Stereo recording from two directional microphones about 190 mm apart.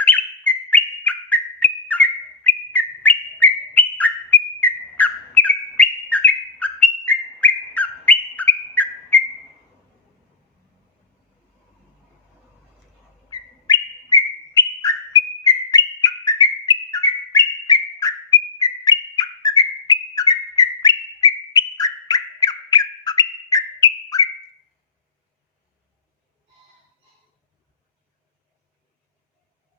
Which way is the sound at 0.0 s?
10° left (ahead or behind).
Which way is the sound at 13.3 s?
20° left (ahead or behind).